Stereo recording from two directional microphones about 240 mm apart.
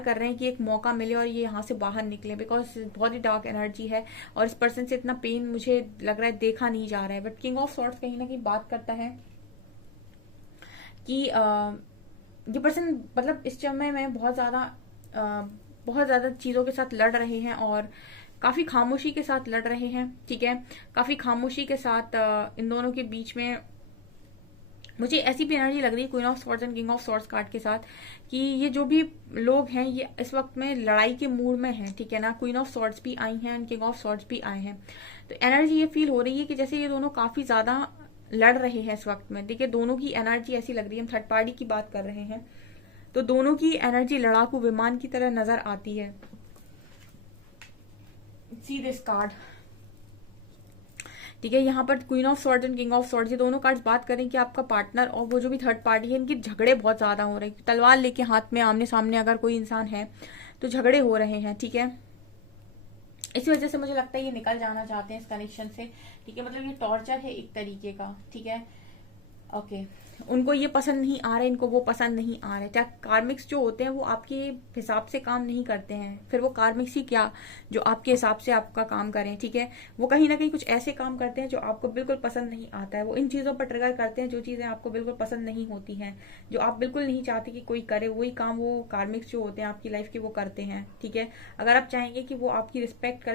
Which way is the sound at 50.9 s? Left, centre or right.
Left.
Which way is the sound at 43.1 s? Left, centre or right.
Left.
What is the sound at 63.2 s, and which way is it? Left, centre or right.
A woman's voice, left.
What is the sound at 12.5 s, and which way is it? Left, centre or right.
A woman's voice, left.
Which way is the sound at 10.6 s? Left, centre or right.
Left.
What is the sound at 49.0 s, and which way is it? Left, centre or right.
A woman's voice, left.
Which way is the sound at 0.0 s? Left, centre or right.
Left.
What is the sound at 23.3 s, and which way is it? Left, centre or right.
A woman's voice, left.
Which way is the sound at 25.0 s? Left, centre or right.
Left.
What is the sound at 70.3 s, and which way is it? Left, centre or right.
A woman's voice, left.